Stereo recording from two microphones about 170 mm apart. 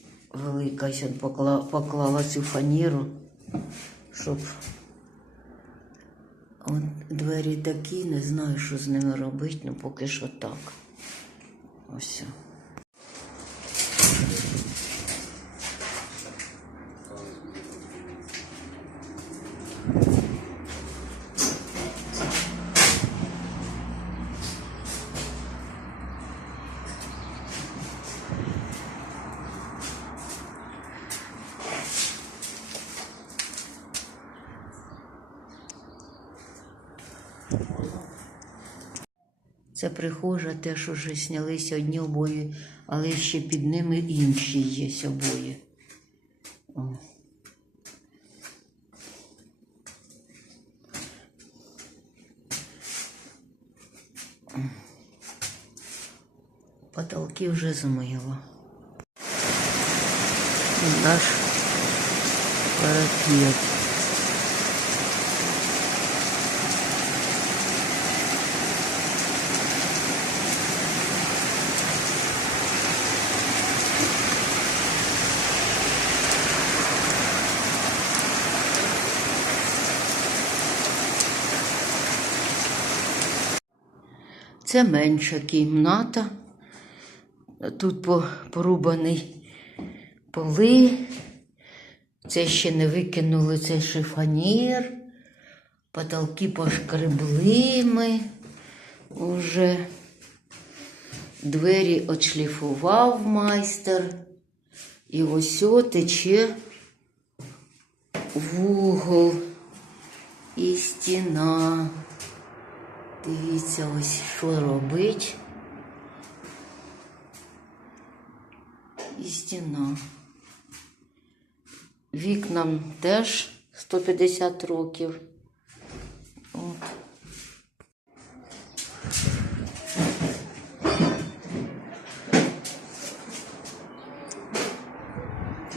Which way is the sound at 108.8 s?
10° right (ahead or behind).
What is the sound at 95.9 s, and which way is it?
Speech, 10° right (ahead or behind).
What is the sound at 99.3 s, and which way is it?
Speech, 10° right (ahead or behind).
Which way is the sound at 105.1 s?
20° right (ahead or behind).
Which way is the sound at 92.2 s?
Centre (ahead or behind).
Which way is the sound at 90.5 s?
10° left (ahead or behind).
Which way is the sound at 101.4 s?
Centre (ahead or behind).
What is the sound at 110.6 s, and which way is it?
Speech, 10° right (ahead or behind).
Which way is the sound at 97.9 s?
Centre (ahead or behind).